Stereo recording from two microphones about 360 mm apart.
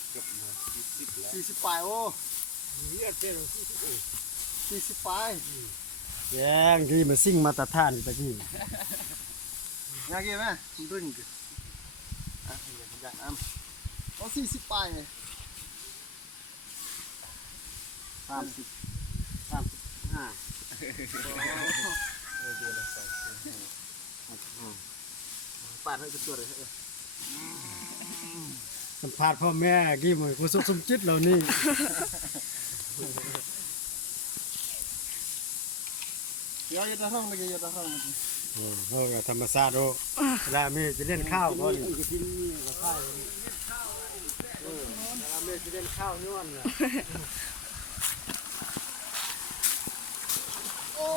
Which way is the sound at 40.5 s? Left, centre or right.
Centre.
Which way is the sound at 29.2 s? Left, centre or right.
Left.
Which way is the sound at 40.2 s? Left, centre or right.
Centre.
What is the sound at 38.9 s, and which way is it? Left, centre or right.
Speech, right.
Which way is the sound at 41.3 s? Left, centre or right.
Centre.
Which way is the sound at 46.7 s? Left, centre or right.
Centre.